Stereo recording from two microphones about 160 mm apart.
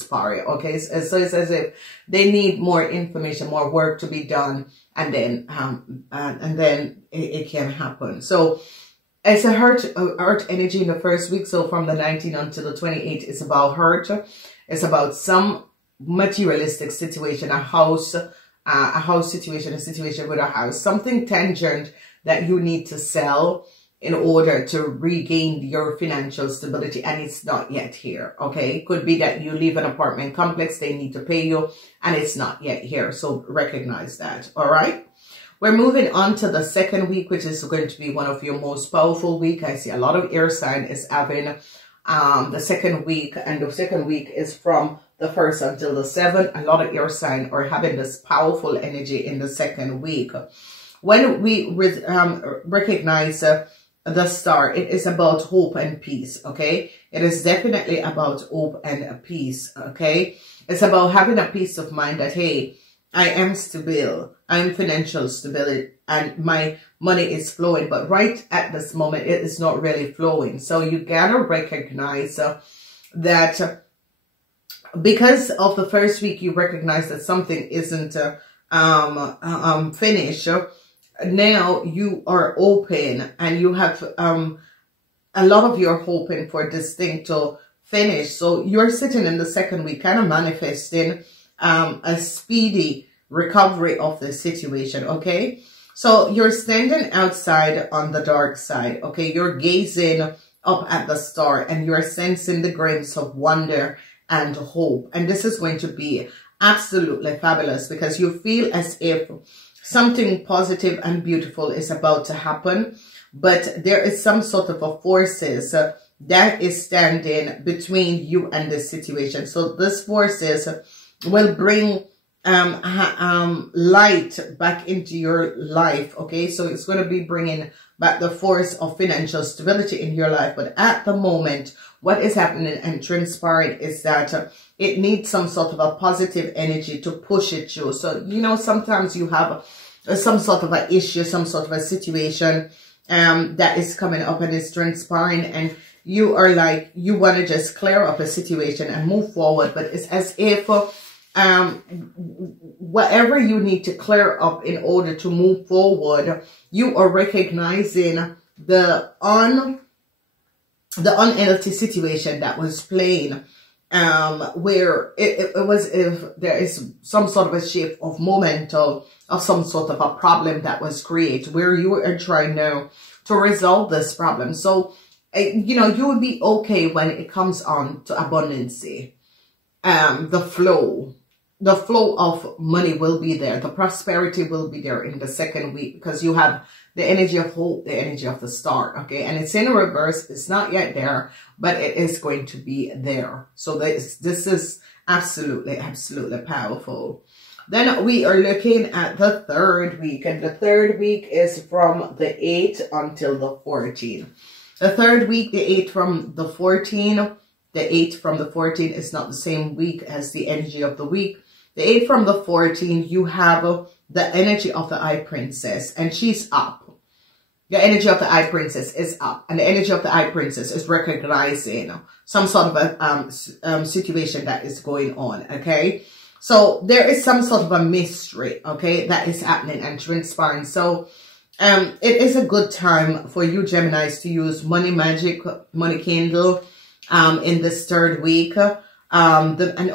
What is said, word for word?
for it. Okay, so, so it's as if they need more information, more work to be done, and then um and, and then it, it can happen. So it's a hurt uh, hurt energy in the first week. So from the nineteenth until the twenty-eighth, it's about hurt. It's about some materialistic situation, a house, uh, a house situation, a situation with a house, something tangent that you need to sell in order to regain your financial stability, and it's not yet here. Okay, it could be that you leave an apartment complex, they need to pay you, and it's not yet here. So recognize that. All right, we're moving on to the second week, which is going to be one of your most powerful week. I see a lot of air sign is having um the second week, and the second week is from the first until the seventh. A lot of air sign are having this powerful energy in the second week. When we um recognize uh, the star, it is about hope and peace. Okay, it is definitely about hope and peace. Okay, it's about having a peace of mind that, hey, I am stable, I'm financial stability, and my money is flowing. But right at this moment, it is not really flowing. So you gotta recognize uh, that uh, because of the first week, you recognize that something isn't uh, um um finished. Uh, Now you are open, and you have um, a lot of your hoping for this thing to finish. So you're sitting in the second week, kind of manifesting um, a speedy recovery of the situation. Okay, so you're standing outside on the dark side. Okay, you're gazing up at the star, and you're sensing the glimpse of wonder and hope. And this is going to be absolutely fabulous, because you feel as if something positive and beautiful is about to happen, but there is some sort of a forces uh, that is standing between you and this situation. So this forces will bring um, um, light back into your life. Okay, so it's going to be bringing back the force of financial stability in your life. But at the moment, what is happening and transpiring is that uh, it needs some sort of a positive energy to push it through. So, you know, sometimes you have uh, some sort of an issue, some sort of a situation um, that is coming up and is transpiring, and you are like, you want to just clear up a situation and move forward. But it's as if uh, um, whatever you need to clear up in order to move forward, you are recognizing the un the unhealthy situation that was playing, um, where it, it, it was, if there is some sort of a shift of momentum of some sort of a problem that was created, where you are trying now to resolve this problem. So, uh, you know, you will be okay when it comes on to abundancy, um, the flow. The flow of money will be there. The prosperity will be there in the second week, because you have the energy of hope, the energy of the star. Okay, and it's in a reverse. It's not yet there, but it is going to be there. So this, this is absolutely, absolutely powerful. Then we are looking at the third week, and the third week is from the eighth until the fourteenth. The third week, the eighth from the fourteenth, the eighth from the fourteenth is not the same week as the energy of the week. The eighth from the fourteenth, you have the energy of the High Priestess, and she's up. The energy of the High Priestess is up, and the energy of the High Priestess is recognizing some sort of a um, um, situation that is going on, okay? So there is some sort of a mystery, okay, that is happening and transpiring. So um, it is a good time for you, Geminis, to use money magic, money candle um, in this third week. Um, the, and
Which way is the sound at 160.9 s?
30° left (ahead or behind).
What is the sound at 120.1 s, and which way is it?
Speech, 25° left (ahead or behind).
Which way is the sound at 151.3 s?
30° left (ahead or behind).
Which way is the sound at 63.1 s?
30° left (ahead or behind).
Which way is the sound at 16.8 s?
35° left (ahead or behind).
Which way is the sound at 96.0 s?
30° left (ahead or behind).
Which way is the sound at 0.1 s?
30° left (ahead or behind).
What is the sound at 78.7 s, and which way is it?
Speech, 30° left (ahead or behind).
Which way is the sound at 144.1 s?
25° left (ahead or behind).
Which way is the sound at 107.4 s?
25° left (ahead or behind).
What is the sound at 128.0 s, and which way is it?
Speech, 30° left (ahead or behind).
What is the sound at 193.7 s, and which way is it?
Speech, 30° left (ahead or behind).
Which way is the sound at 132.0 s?
30° left (ahead or behind).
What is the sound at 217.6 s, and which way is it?
Speech, 30° left (ahead or behind).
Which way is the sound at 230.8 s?
30° left (ahead or behind).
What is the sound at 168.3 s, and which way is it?
Speech, 30° left (ahead or behind).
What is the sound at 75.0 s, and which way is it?
Speech, 30° left (ahead or behind).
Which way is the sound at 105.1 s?
25° left (ahead or behind).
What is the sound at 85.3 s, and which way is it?
Speech, 30° left (ahead or behind).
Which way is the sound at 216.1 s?
30° left (ahead or behind).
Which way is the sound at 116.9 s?
30° left (ahead or behind).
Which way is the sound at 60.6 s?
35° left (ahead or behind).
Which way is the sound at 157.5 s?
30° left (ahead or behind).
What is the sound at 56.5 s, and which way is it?
Speech, 30° left (ahead or behind).